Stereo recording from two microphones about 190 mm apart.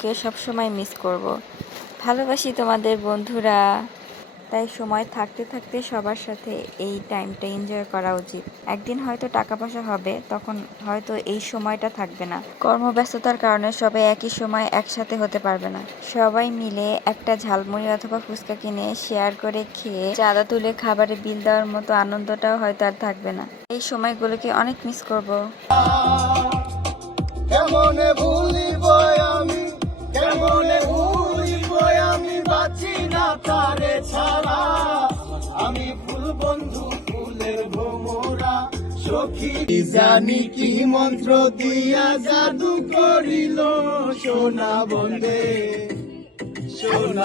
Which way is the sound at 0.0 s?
10° left (ahead or behind).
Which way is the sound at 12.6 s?
20° left (ahead or behind).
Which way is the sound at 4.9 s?
10° left (ahead or behind).